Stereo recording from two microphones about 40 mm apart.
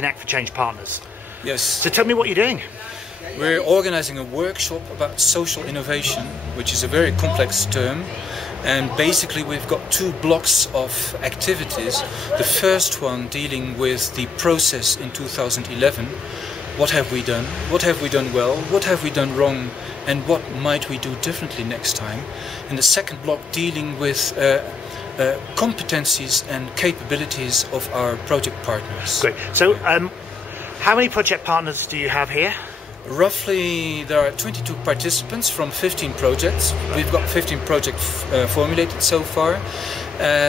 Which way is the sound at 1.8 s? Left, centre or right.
Right.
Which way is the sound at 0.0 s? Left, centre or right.
Right.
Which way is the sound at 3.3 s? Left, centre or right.
Centre.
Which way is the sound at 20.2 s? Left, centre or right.
Centre.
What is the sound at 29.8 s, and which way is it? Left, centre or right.
Speech, right.